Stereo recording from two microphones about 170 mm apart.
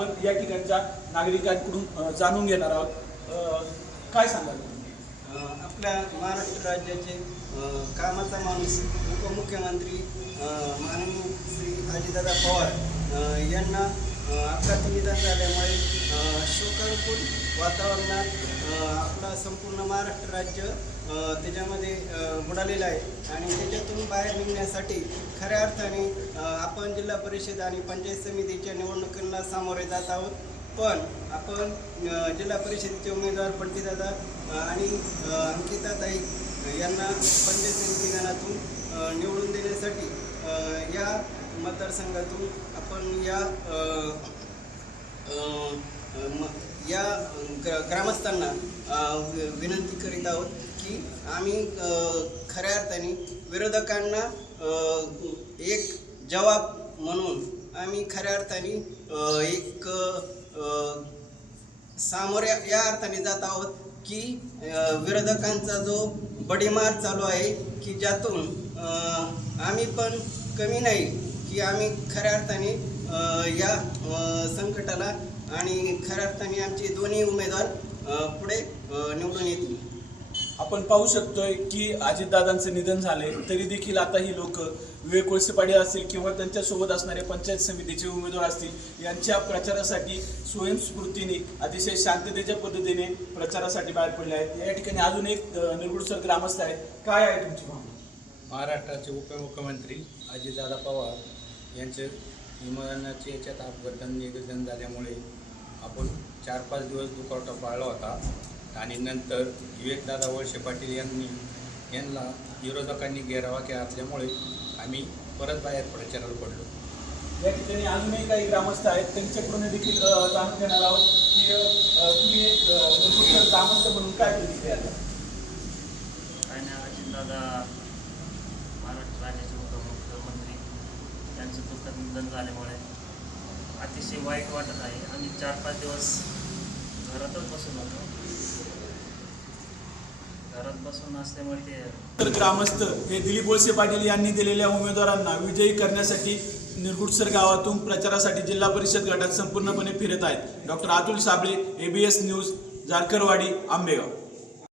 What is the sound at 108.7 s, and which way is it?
A man's voice, centre (ahead or behind).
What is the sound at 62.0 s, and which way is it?
Speech, centre (ahead or behind).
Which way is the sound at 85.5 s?
5° left (ahead or behind).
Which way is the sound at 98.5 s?
Centre (ahead or behind).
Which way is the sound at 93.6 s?
5° left (ahead or behind).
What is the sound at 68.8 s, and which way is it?
A man's voice, centre (ahead or behind).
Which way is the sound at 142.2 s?
Centre (ahead or behind).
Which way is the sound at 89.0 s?
5° left (ahead or behind).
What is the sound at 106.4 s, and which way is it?
A man's voice, centre (ahead or behind).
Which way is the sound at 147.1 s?
10° left (ahead or behind).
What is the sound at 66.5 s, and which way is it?
A man's voice, centre (ahead or behind).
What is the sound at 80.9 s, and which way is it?
A man's voice, 10° left (ahead or behind).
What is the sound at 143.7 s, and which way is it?
A man's voice, 15° left (ahead or behind).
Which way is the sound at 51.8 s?
Centre (ahead or behind).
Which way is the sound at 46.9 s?
Centre (ahead or behind).